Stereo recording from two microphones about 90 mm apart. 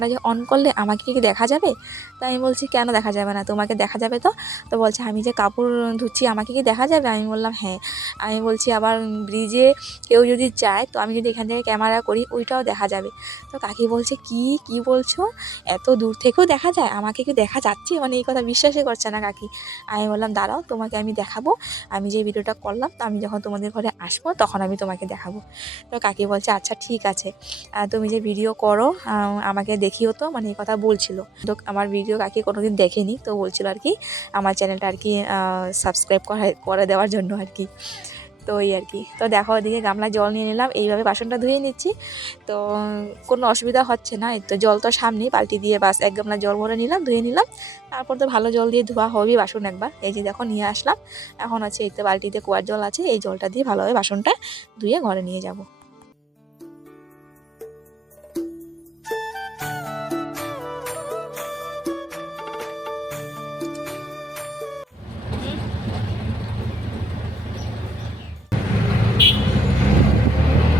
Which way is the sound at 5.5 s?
15° right (ahead or behind).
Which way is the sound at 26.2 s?
35° right (ahead or behind).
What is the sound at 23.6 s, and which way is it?
Speech, 30° right (ahead or behind).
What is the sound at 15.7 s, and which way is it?
Speech, 45° right (ahead or behind).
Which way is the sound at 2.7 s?
35° right (ahead or behind).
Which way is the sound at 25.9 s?
60° right (ahead or behind).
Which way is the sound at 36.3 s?
40° right (ahead or behind).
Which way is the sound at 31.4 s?
20° right (ahead or behind).